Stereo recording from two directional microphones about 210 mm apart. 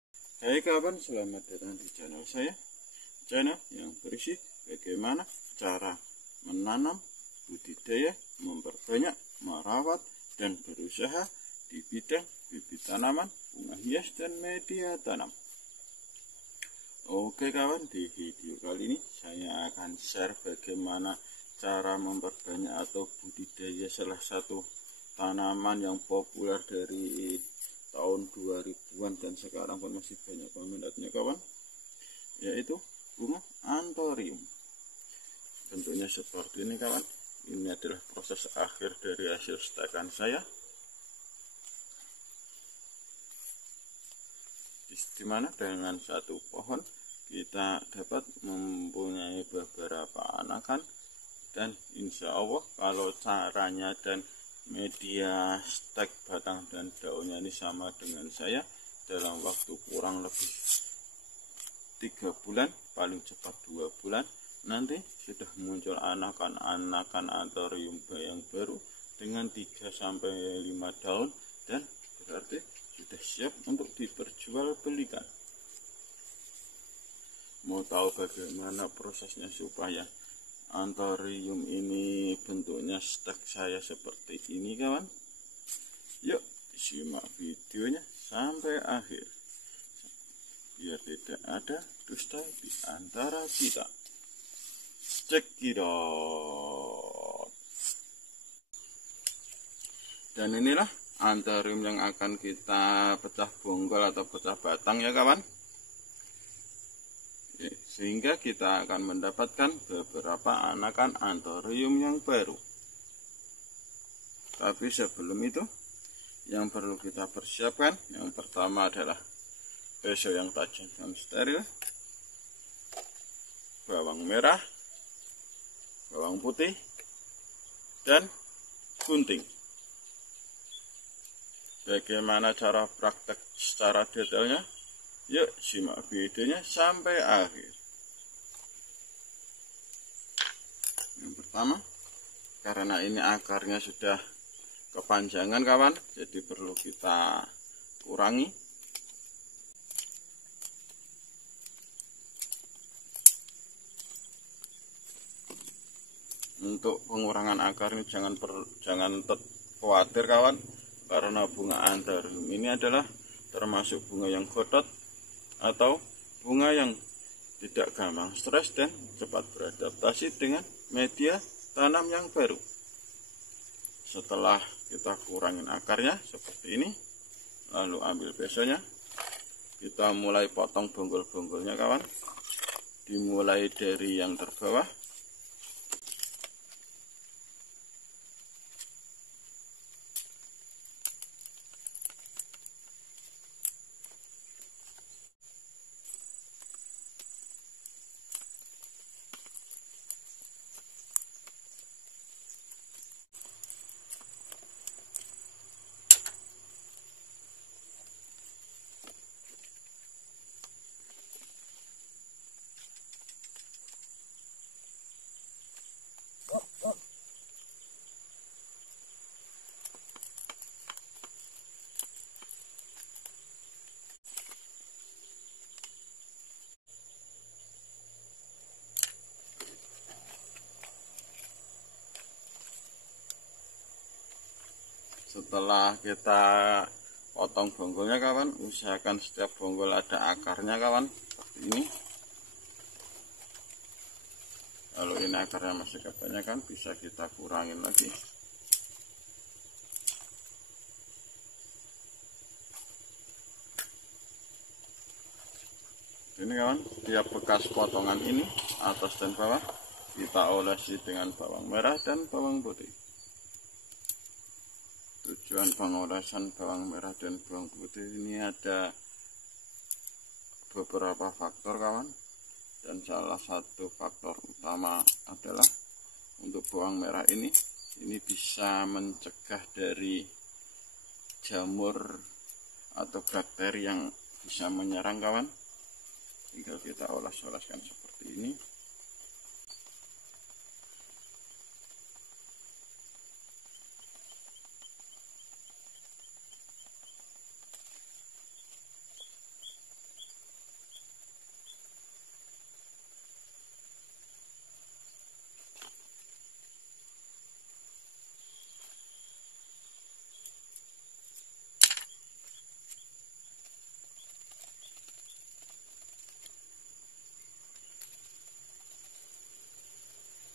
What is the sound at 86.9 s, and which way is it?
Speech, 45° left (ahead or behind).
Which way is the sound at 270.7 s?
50° left (ahead or behind).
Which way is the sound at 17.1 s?
50° left (ahead or behind).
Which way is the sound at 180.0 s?
50° left (ahead or behind).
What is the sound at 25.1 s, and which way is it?
Speech, 50° left (ahead or behind).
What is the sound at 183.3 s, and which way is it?
Speech, 50° left (ahead or behind).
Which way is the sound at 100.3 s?
45° left (ahead or behind).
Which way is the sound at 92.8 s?
50° left (ahead or behind).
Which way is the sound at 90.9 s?
50° left (ahead or behind).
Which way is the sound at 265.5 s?
45° left (ahead or behind).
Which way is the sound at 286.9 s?
50° left (ahead or behind).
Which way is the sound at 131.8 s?
50° left (ahead or behind).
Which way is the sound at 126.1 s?
45° left (ahead or behind).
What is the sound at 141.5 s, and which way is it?
Speech, 45° left (ahead or behind).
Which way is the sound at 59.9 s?
50° left (ahead or behind).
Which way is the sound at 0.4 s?
45° left (ahead or behind).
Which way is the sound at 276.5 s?
45° left (ahead or behind).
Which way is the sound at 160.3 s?
45° left (ahead or behind).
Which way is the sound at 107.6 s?
45° left (ahead or behind).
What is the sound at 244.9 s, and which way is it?
Speech, 45° left (ahead or behind).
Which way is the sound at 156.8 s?
50° left (ahead or behind).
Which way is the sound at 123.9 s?
45° left (ahead or behind).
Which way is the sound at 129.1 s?
45° left (ahead or behind).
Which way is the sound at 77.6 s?
45° left (ahead or behind).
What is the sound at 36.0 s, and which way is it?
Speech, 50° left (ahead or behind).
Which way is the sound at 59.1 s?
40° left (ahead or behind).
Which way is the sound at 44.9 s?
50° left (ahead or behind).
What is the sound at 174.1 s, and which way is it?
Speech, 50° left (ahead or behind).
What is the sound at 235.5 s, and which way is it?
Speech, 50° left (ahead or behind).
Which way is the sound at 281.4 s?
45° left (ahead or behind).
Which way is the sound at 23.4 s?
50° left (ahead or behind).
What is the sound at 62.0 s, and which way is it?
Speech, 50° left (ahead or behind).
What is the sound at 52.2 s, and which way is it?
Speech, 50° left (ahead or behind).